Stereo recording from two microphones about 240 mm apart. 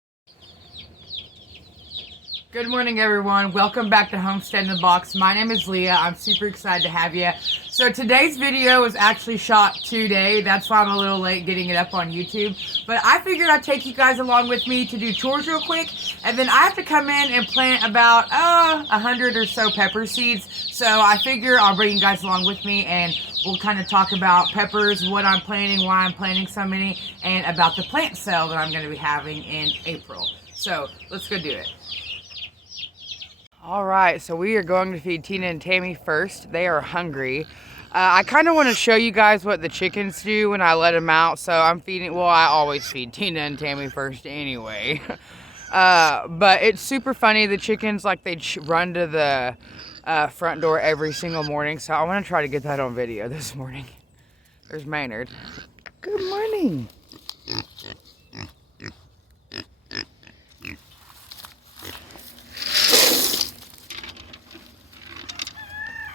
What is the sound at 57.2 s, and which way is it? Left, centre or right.
Pig, centre.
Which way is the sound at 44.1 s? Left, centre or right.
Centre.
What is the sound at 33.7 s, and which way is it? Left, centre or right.
Speech, centre.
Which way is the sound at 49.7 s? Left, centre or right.
Right.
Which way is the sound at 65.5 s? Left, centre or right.
Right.